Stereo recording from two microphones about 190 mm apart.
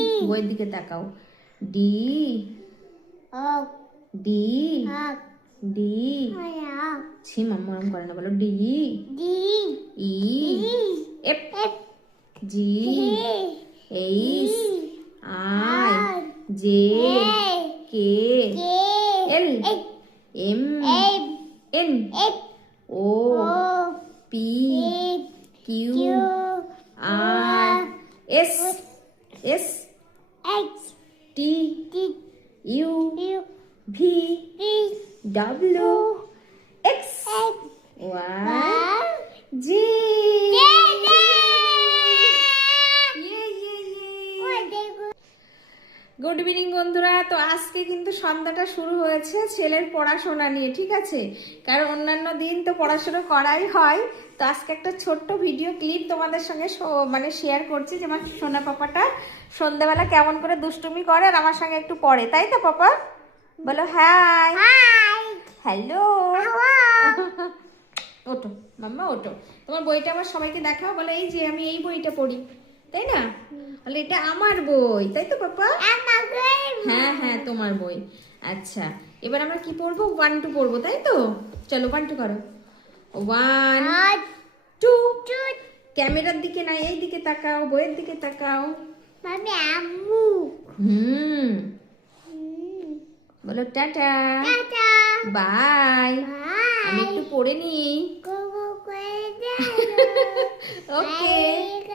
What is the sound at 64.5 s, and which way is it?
Babbling, 10° right (ahead or behind).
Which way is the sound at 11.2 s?
20° left (ahead or behind).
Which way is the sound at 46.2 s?
20° left (ahead or behind).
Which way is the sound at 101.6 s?
Centre (ahead or behind).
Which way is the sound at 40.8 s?
10° left (ahead or behind).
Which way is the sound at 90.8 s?
20° left (ahead or behind).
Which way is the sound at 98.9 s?
Centre (ahead or behind).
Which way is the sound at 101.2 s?
20° left (ahead or behind).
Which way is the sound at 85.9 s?
20° left (ahead or behind).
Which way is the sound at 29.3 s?
5° left (ahead or behind).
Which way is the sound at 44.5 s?
5° left (ahead or behind).